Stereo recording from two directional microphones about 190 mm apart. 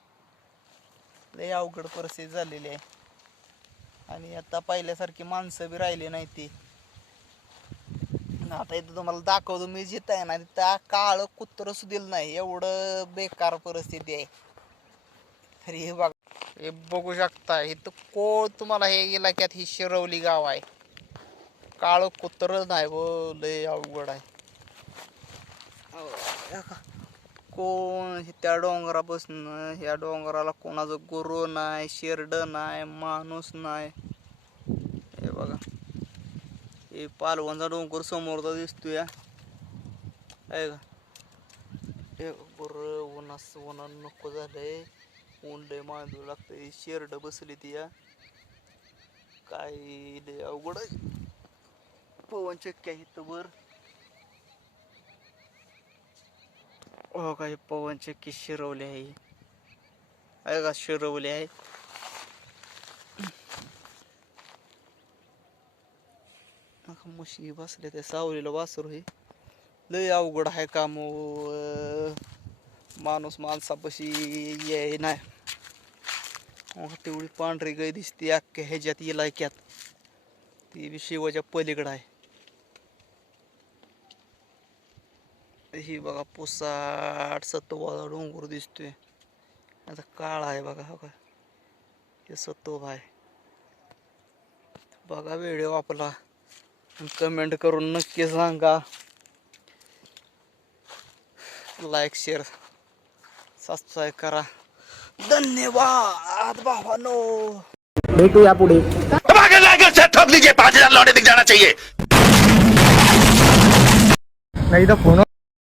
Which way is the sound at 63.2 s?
10° left (ahead or behind).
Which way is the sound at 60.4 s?
5° left (ahead or behind).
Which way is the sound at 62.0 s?
Centre (ahead or behind).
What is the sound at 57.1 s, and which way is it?
Speech, 5° left (ahead or behind).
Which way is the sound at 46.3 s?
10° left (ahead or behind).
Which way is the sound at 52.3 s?
Centre (ahead or behind).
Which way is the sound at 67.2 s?
Centre (ahead or behind).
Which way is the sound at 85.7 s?
5° right (ahead or behind).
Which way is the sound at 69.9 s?
15° left (ahead or behind).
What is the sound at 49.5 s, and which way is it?
Speech, 10° left (ahead or behind).